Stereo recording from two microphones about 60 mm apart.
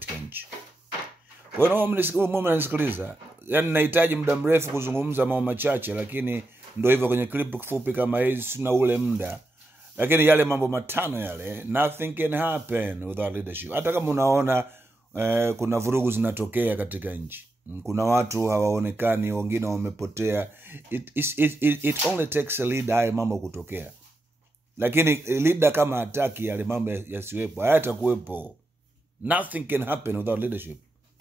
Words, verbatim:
nchi. Kwa hiyo mume ananisikiliza, yani nahitaji muda mrefu kuzungumza mambo machache, lakini ndio hivyo kwenye clip kifupi kama hizi sina ule muda. Lakini yale mambo matano yale, nothing can happen without leadership. Hata kama unaona eh, kuna vurugu zinatokea katika nchi, kuna watu hawaonekani, wengine wamepotea, it, it, it, it only takes a leader haya mambo kutokea. Lakini leader kama hataki yale mambo yasiwepo, hayatakuwepo. Nothing can happen without leadership.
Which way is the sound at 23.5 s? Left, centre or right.
Right.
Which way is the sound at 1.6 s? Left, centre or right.
Right.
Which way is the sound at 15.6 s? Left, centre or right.
Right.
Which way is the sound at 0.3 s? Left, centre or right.
Right.